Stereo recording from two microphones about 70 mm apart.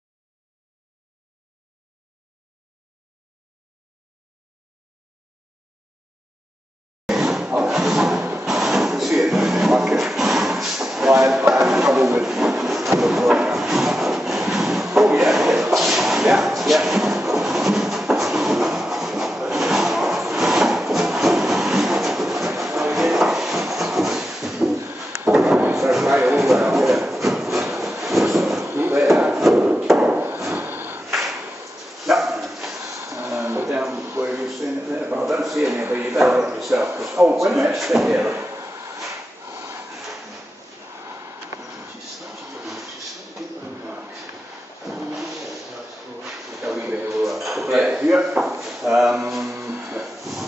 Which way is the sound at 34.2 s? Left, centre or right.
Right.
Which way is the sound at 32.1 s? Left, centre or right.
Centre.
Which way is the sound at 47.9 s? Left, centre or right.
Centre.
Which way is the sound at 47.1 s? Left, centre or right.
Centre.